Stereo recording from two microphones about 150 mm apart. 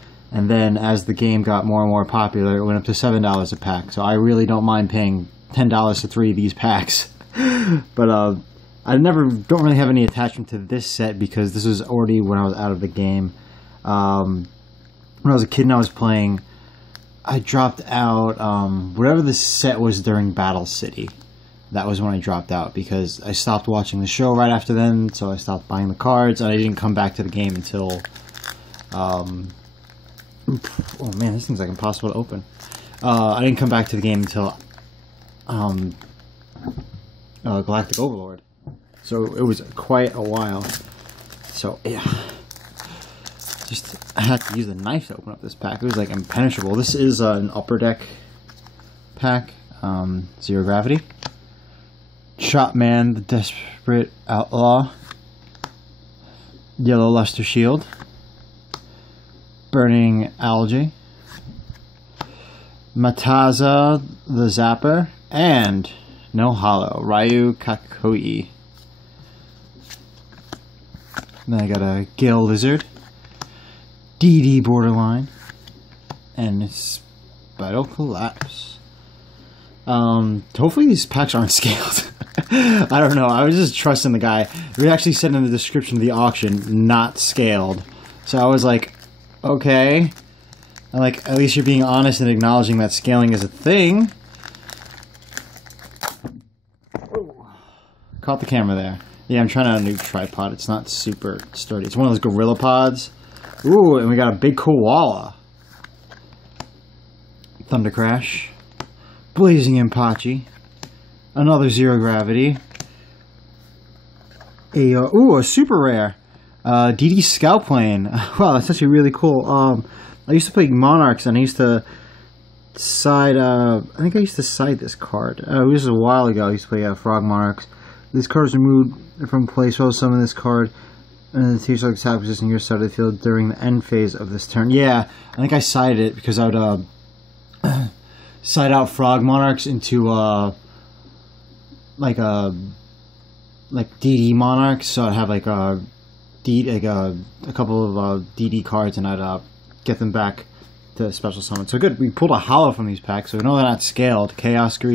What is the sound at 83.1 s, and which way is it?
Speech, 45° right (ahead or behind).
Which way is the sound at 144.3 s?
45° right (ahead or behind).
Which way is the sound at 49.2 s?
35° right (ahead or behind).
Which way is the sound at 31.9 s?
40° right (ahead or behind).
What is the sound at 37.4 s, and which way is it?
Speech, 50° right (ahead or behind).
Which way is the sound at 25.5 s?
25° right (ahead or behind).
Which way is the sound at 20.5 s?
5° left (ahead or behind).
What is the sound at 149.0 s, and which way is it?
Speech, 45° right (ahead or behind).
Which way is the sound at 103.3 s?
20° right (ahead or behind).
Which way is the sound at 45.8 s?
25° right (ahead or behind).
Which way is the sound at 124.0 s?
35° right (ahead or behind).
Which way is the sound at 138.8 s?
45° right (ahead or behind).